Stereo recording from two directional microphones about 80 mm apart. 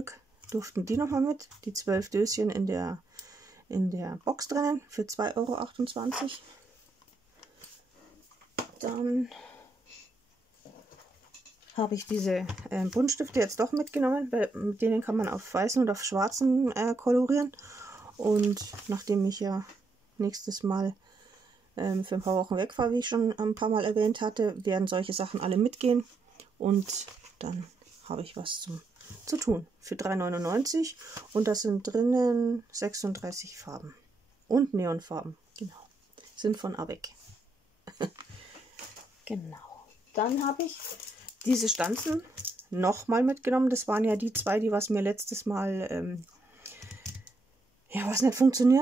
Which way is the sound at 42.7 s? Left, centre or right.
Right.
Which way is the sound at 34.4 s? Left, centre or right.
Right.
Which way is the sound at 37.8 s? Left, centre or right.
Right.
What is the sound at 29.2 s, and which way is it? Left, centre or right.
Speech, right.